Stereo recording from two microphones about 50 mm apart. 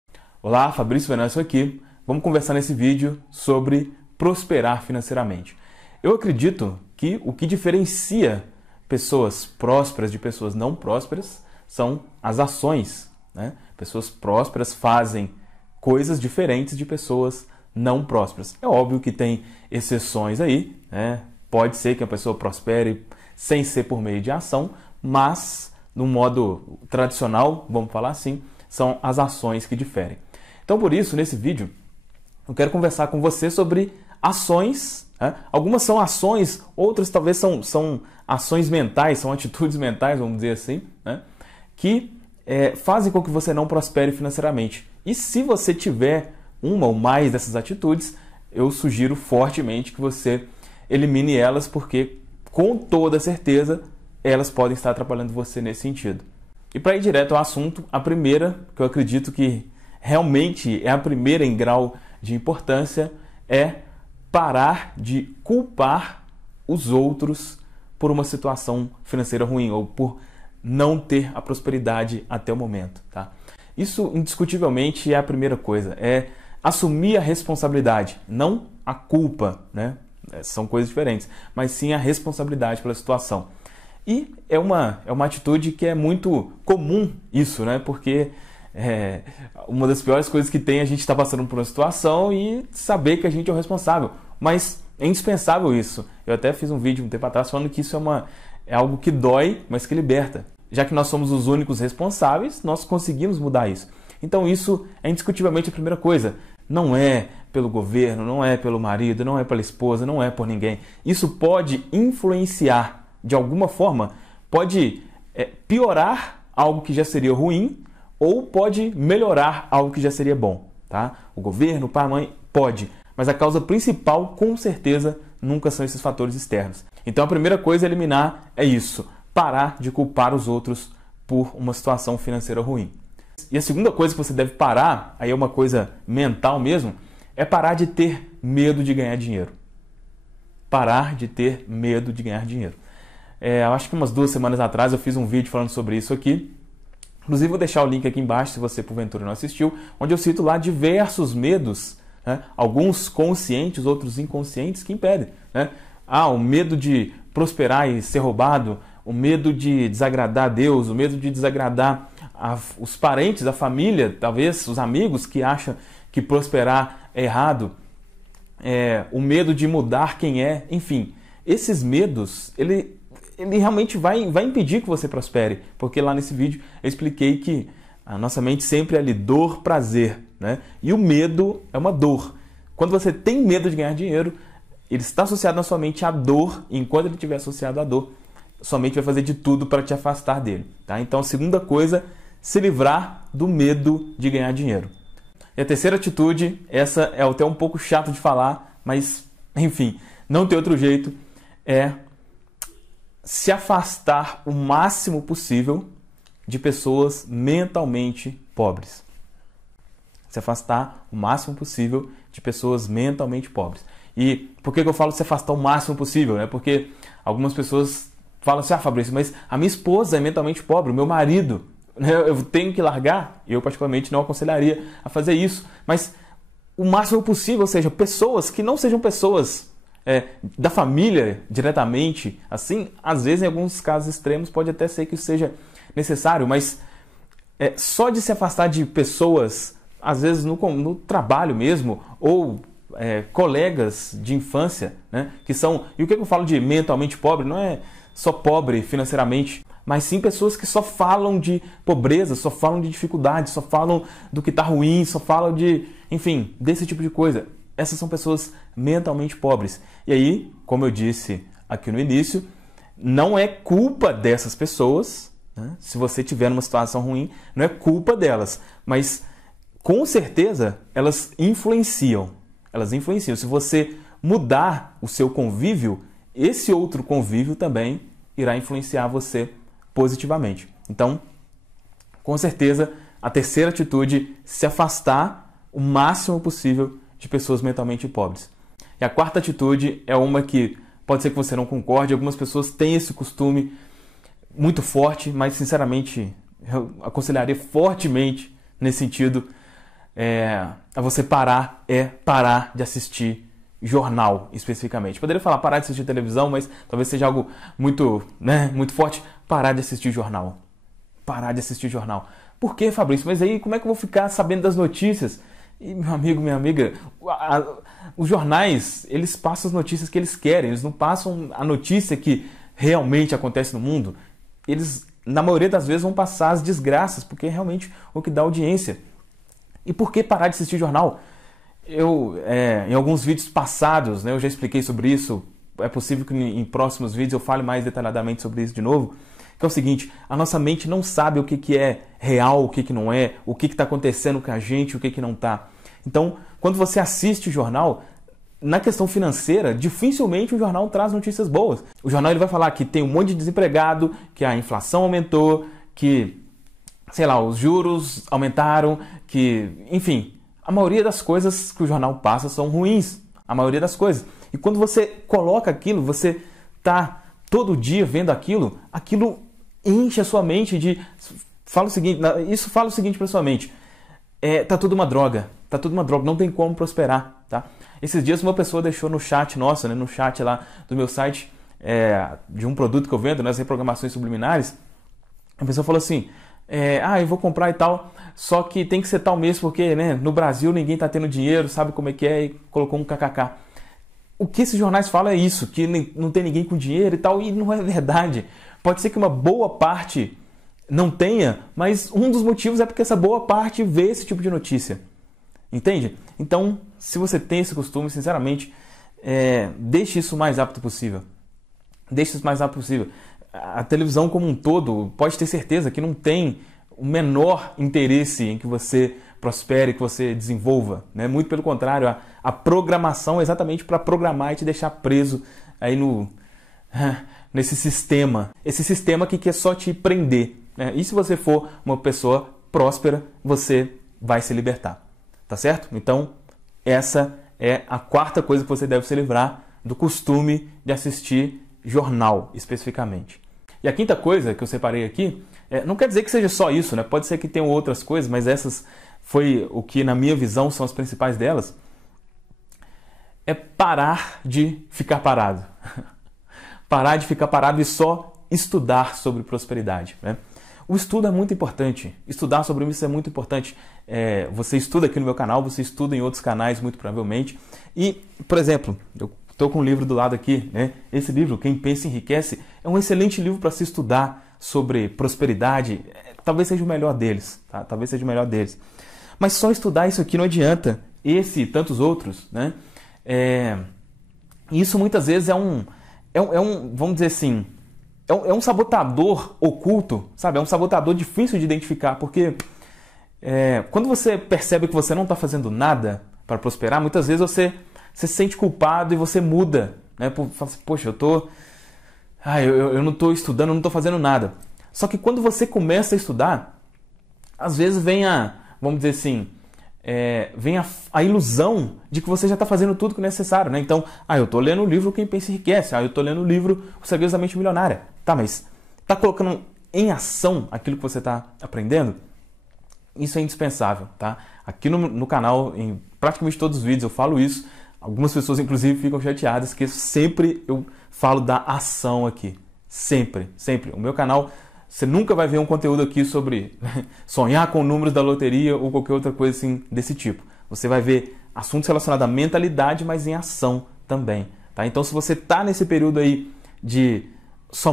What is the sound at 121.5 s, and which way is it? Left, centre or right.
Speech, centre.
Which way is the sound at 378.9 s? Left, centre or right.
Centre.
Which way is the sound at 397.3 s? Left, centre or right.
Centre.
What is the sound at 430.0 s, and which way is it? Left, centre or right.
Speech, right.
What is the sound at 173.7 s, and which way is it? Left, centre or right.
A man's voice, centre.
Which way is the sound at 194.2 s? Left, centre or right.
Centre.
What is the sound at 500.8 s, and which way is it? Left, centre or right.
Speech, left.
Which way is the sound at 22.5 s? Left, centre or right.
Centre.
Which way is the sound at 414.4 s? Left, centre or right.
Centre.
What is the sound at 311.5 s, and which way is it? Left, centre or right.
Speech, centre.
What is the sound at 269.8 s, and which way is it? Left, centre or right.
Speech, centre.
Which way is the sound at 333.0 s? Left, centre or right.
Centre.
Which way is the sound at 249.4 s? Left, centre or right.
Centre.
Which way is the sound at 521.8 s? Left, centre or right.
Centre.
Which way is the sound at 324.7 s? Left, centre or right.
Centre.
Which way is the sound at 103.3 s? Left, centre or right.
Centre.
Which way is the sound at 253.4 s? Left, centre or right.
Centre.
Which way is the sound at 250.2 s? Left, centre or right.
Centre.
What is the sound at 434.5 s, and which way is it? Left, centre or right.
Speech, centre.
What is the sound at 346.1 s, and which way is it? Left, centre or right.
Speech, centre.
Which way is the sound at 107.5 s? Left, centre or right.
Centre.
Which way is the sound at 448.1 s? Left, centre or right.
Centre.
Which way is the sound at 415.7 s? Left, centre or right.
Centre.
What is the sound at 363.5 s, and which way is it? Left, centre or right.
Speech, centre.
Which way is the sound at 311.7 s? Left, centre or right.
Centre.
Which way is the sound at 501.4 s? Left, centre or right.
Centre.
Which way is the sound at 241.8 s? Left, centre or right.
Centre.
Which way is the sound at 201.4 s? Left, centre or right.
Centre.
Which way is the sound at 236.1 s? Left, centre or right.
Centre.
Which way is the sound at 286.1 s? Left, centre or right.
Centre.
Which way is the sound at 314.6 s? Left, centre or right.
Centre.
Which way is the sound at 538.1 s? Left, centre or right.
Centre.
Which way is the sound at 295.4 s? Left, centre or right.
Centre.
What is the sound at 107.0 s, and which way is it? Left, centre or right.
Speech, centre.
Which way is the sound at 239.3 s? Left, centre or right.
Centre.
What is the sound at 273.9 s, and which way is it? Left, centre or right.
Speech, centre.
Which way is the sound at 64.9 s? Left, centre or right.
Centre.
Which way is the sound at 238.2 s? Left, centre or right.
Centre.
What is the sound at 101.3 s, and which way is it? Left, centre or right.
Speech, centre.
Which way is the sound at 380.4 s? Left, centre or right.
Centre.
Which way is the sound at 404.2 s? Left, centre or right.
Centre.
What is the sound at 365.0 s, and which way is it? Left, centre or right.
A woman's voice, centre.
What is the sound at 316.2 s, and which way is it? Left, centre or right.
Speech, centre.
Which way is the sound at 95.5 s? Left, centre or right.
Centre.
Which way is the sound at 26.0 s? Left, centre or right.
Centre.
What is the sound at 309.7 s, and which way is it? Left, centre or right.
Speech, centre.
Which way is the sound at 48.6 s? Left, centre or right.
Centre.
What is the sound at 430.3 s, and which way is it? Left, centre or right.
Speech, centre.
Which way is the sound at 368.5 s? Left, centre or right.
Centre.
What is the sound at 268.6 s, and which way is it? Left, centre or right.
Speech, centre.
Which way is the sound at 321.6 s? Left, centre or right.
Centre.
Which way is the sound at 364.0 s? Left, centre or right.
Centre.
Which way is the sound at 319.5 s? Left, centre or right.
Centre.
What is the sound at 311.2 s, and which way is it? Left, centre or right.
Speech, left.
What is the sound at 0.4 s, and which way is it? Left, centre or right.
Speech, centre.